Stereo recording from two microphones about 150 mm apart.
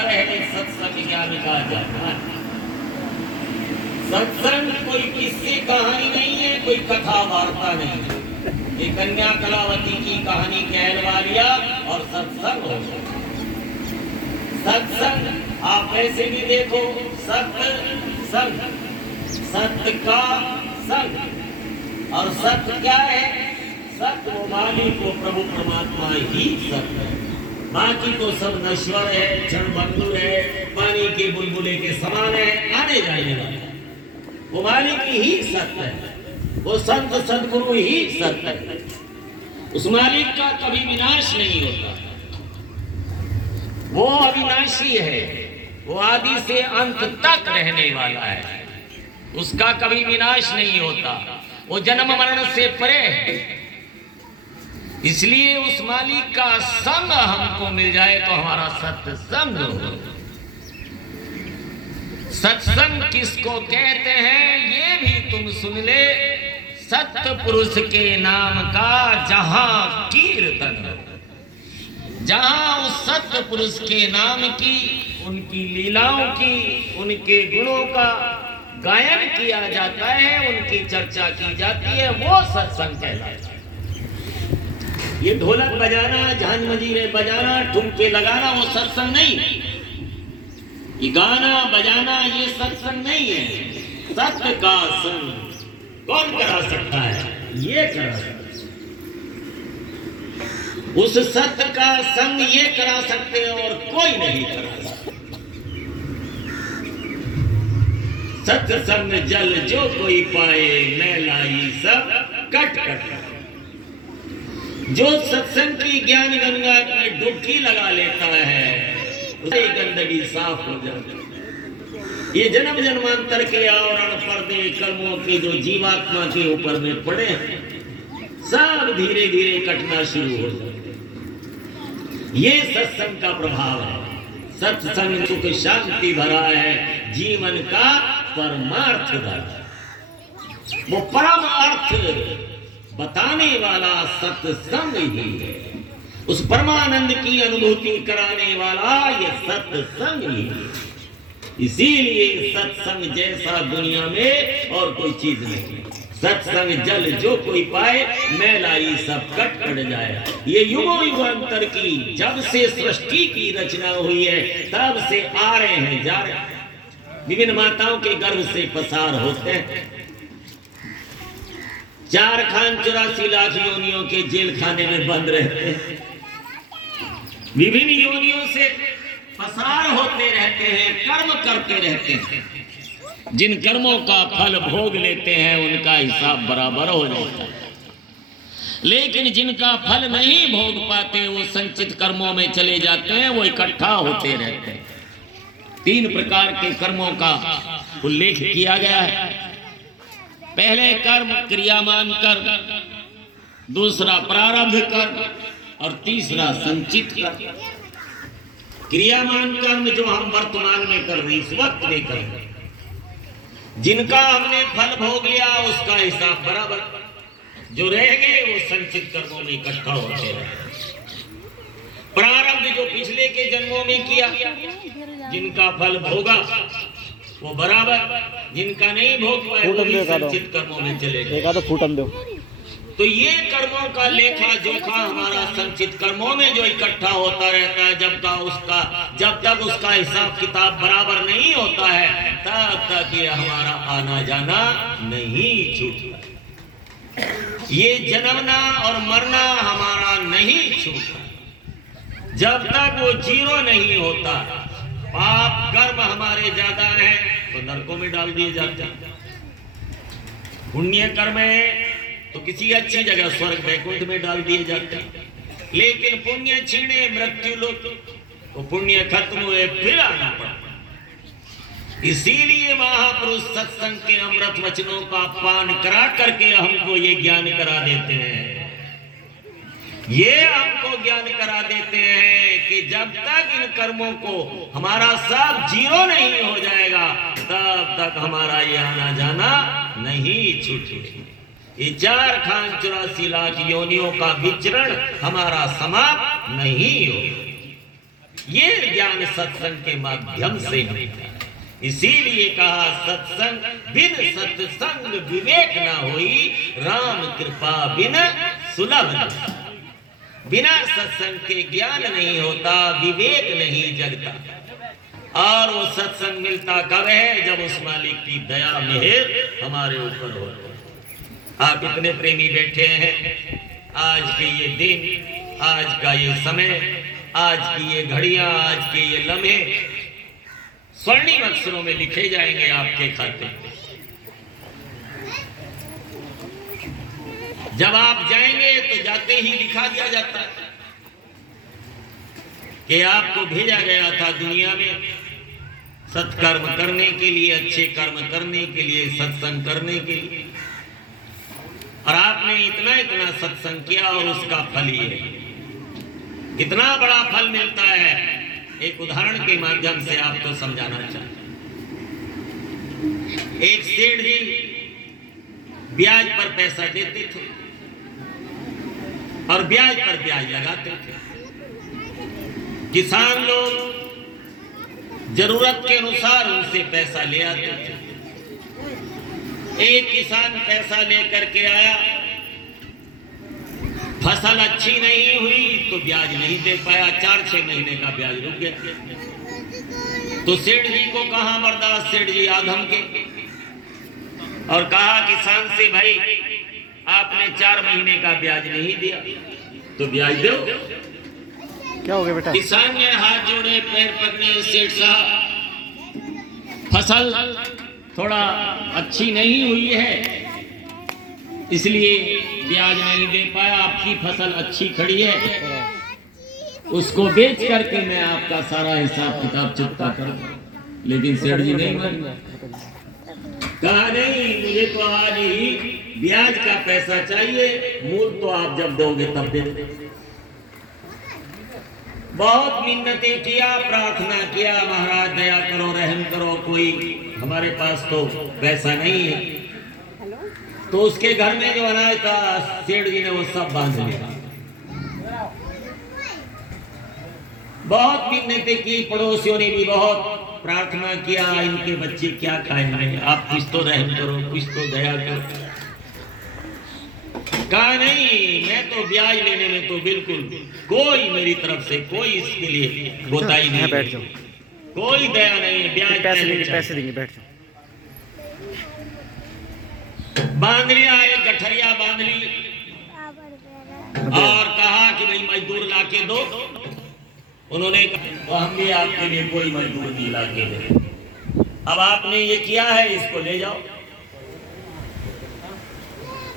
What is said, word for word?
सत्संग क्या कहा जाता है? सत्संग कोई किस्से कहानी नहीं है, कोई कथा वार्ता नहीं है। ये कन्या कलावती की कहानी कहलवा लिया और सत्संग हो गया। सत्संग आप ऐसे भी देखो, सत्य संग, सत्य का संग। और सत्य क्या है? सत्य वाली को प्रभु परमात्मा ही सत्य है, बाकी तो सब नश्वर है, क्षणभंगुर है, पानी के बुलबुले के समान है, आने जाने वाला। वो मालिक ही सत्य है, वो संत सद्गुरु ही सत्य है। उस मालिक का कभी विनाश नहीं होता, वो अविनाशी है, वो आदि से अंत तक रहने वाला है, उसका कभी विनाश नहीं होता, वो जन्म मरण से परे है। इसलिए उस मालिक का संग हमको मिल जाए तो हमारा सत्संग हो। सत्संग किसको कहते हैं ये भी तुम सुन ले, सत्य पुरुष के नाम का जहां कीर्तन, जहां उस सत्य पुरुष के नाम की, उनकी लीलाओं की, उनके गुणों का गायन किया जाता है, उनकी चर्चा की जाती है, वो सत्संग कहलाता है। ये ढोलक बजाना, झान मजीरे बजाना, ठुमके लगाना वो सत्संग नहीं, ये गाना बजाना ये सत्संग नहीं है। सत्य का संग कौन करा सकता है? ये करा सकता है। उस सत्य का संग ये करा सकते हैं और कोई नहीं करा सकता। सत्य संग जल जो कोई पाए, मैं लाई सब कट कट। जो सत्संग की ज्ञान गंगा में डुबकी लगा लेता है, उसकी गंदगी साफ हो जाती है। ये जन्म जन्मांतर के आवरण पर्दे कर्मों के जो जीवात्मा के ऊपर में पड़े हैं, सब धीरे धीरे कटना शुरू हो जाते हैं। ये सत्संग का प्रभाव है। सत्संग सुख शांति भरा है, जीवन का परमार्थ भरा। वो परम अर्थ बताने वाला सत्संग ही है, उस परमानंद की अनुभूति कराने वाला ये सत्संग ही है। इसीलिए सत्संग जैसा दुनिया में और कोई चीज नहीं। सत्संग जल जो कोई पाए, मैलाई सब कट कट जाए। ये युगों युगांतर की, जब से सृष्टि की रचना हुई है तब से आ रहे हैं, जा रहे हैं, विभिन्न माताओं के गर्भ से पसार होते हैं। चार खान चौरासी लाख योनियों के जेल खाने में बंद रहते हैं, विभिन्न योनियों से पसार होते रहते हैं, कर्म करते रहते हैं। जिन कर्मों का फल भोग लेते हैं उनका हिसाब बराबर हो जाता है, लेकिन जिनका फल नहीं भोग पाते वो संचित कर्मों में चले जाते हैं, वो इकट्ठा होते रहते हैं। तीन प्रकार के कर्मों का उल्लेख किया गया है। पहले कर्म क्रियामान कर्म, दूसरा प्रारब्ध कर्म और तीसरा संचित कर्म। क्रियामान कर्म जो हम वर्तमान में कर रहे, इस वक्त में कर रहे, जिनका हमने फल भोग लिया उसका हिसाब बराबर, जो रह गए वो संचित कर्मों में इकट्ठा होते रहे। प्रारब्ध जो पिछले के जन्मों में किया, जिनका फल भोगा वो बराबर, जिनका नहीं भोग पाए वो भी संचित कर्मों में चले गए। तो ये कर्मों का लेखा जोखा हमारा संचित कर्मों में जो इकट्ठा होता रहता है, जब का उसका जब तक उसका हिसाब किताब बराबर नहीं होता है तब तक ये हमारा आना जाना नहीं छूटता। ये जन्मना और मरना हमारा नहीं छूटता जब तक वो जीरो नहीं होता। पाप कर्म हमारे ज्यादा है तो नरकों में डाल दिए जाते हैं, पुण्य कर्म है तो किसी अच्छी जगह स्वर्ग वैकुंठ में डाल दिए जाते हैं। लेकिन पुण्य छीने मृत्यु लोक तो पुण्य खत्म हुए फिर आना पड़ा। इसीलिए महापुरुष सत्संग के अमृत वचनों का पान करा करके हमको ये ज्ञान करा देते हैं, ये हमको ज्ञान करा देते हैं कि जब तक इन कर्मों को हमारा सब जीरो नहीं हो जाएगा तब तक हमारा ये आना जाना नहीं छूटेगा। ये चार खान चौरासी लाख योनियों का विचरण हमारा समाप्त नहीं हो। ये ज्ञान सत्संग के माध्यम से मिलता है। इसीलिए कहा सत्संग बिन सत्संग विवेक ना होई, राम कृपा बिन सुलभ। बिना सत्संग के ज्ञान नहीं होता, विवेक नहीं जगता। और वो सत्संग मिलता कब है? जब उस मालिक की दया मेहर हमारे ऊपर हो। आप इतने प्रेमी बैठे हैं, आज के ये दिन, आज का ये समय, आज की ये घड़ियां, आज के ये लम्हे स्वर्णिम अक्षरों में लिखे जाएंगे आपके खाते। जब आप जाएंगे तो जाते ही लिखा दिया जाता है कि आपको भेजा गया था दुनिया में सत्कर्म करने के लिए, अच्छे कर्म करने के लिए, सत्संग करने के लिए, और आपने इतना इतना सत्संग किया और उसका फल ये इतना बड़ा फल मिलता है। एक उदाहरण के माध्यम से आपको समझाना चाहता हूं। एक सेठ जी ब्याज पर पैसा देते थे और ब्याज पर ब्याज लगाते थे। किसान लोग जरूरत के अनुसार उनसे पैसा ले आते थे। एक किसान पैसा लेकर के आया, फसल अच्छी नहीं हुई तो ब्याज नहीं दे पाया, चार छह महीने का ब्याज रुक गया। तो सेठ जी को कहा मरदास सेठ जी आधम के, और कहा किसान से भाई आपने चार महीने का ब्याज नहीं दिया तो ब्याज दो। क्या हो गया बेटा? किसान ने हाथ जोड़े, पैर पकड़े, सेठ साहब फसल थोड़ा अच्छी नहीं हुई है इसलिए ब्याज नहीं दे पाया, आपकी फसल अच्छी खड़ी है, उसको बेच करके मैं आपका सारा हिसाब किताब चुकता करूं। लेकिन सेठ जी नहीं माने, कहा नहीं मुझे तो आज ही ब्याज का पैसा चाहिए, मूल तो आप जब दोगे तब दे। बहुत मिन्नतें किया, प्रार्थना किया, महाराज दया करो, रहम करो, कोई हमारे पास तो पैसा नहीं है। तो उसके घर में जो अनाज था सेठ जी ने वो सब बांध लिया। बहुत मिन्नतें की, पड़ोसियों ने भी बहुत प्रार्थना किया, इनके बच्चे क्या खाएंगे, आप कुछ तो रहम करो, कुछ तो दया करो। कहा नहीं मैं तो ब्याज लेने में तो बिल्कुल कोई मेरी तरफ से कोई इसके लिए गोताई नहीं, बैठ जाओ, कोई दया नहीं, ब्याज पैसे देंगे, पैसे देंगे, बैठ जाओ। बांध लिया, एक गठरिया बांध ली और कहा कि भाई मजदूर लाके दो। उन्होंने कहा हम भी आपके लिए कोई मजदूर नहीं लाके दे, अब आपने ये किया है इसको ले जाओ।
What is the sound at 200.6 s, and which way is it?
A man's voice, 55° left (ahead or behind).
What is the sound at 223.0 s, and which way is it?
A man's voice, 35° left (ahead or behind).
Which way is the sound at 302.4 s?
20° left (ahead or behind).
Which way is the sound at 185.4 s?
65° left (ahead or behind).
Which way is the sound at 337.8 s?
25° left (ahead or behind).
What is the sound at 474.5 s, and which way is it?
A man's voice, 40° left (ahead or behind).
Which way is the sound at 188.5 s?
60° left (ahead or behind).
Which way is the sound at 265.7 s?
25° left (ahead or behind).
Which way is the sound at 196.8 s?
25° left (ahead or behind).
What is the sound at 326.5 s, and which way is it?
A man's voice, 20° left (ahead or behind).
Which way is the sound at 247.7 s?
25° left (ahead or behind).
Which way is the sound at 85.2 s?
20° left (ahead or behind).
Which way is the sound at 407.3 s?
25° left (ahead or behind).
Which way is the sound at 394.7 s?
20° left (ahead or behind).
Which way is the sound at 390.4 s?
30° left (ahead or behind).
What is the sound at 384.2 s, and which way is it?
A man's voice, 30° left (ahead or behind).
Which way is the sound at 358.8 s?
90° left.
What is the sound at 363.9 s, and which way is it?
A man's voice, 20° left (ahead or behind).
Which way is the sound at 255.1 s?
20° left (ahead or behind).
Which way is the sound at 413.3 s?
25° right (ahead or behind).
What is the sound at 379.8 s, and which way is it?
A man's voice, 30° left (ahead or behind).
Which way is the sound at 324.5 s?
90° left.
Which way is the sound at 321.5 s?
20° left (ahead or behind).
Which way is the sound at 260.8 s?
25° left (ahead or behind).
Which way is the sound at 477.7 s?
45° left (ahead or behind).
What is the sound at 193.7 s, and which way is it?
Speech, centre (ahead or behind).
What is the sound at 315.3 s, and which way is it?
A man's voice, 20° left (ahead or behind).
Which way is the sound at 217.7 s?
35° left (ahead or behind).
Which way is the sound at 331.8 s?
90° left.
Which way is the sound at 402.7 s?
90° left.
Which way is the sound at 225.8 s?
25° left (ahead or behind).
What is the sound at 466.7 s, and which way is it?
A man's voice, 15° left (ahead or behind).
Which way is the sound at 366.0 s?
25° left (ahead or behind).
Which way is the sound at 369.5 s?
20° left (ahead or behind).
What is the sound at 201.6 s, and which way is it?
A man's voice, 35° left (ahead or behind).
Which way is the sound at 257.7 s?
25° left (ahead or behind).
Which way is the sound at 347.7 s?
20° left (ahead or behind).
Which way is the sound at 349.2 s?
20° left (ahead or behind).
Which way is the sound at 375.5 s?
25° left (ahead or behind).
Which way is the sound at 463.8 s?
15° left (ahead or behind).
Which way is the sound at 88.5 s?
30° left (ahead or behind).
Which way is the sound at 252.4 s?
20° left (ahead or behind).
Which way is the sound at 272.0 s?
30° left (ahead or behind).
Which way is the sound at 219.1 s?
35° left (ahead or behind).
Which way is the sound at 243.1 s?
30° left (ahead or behind).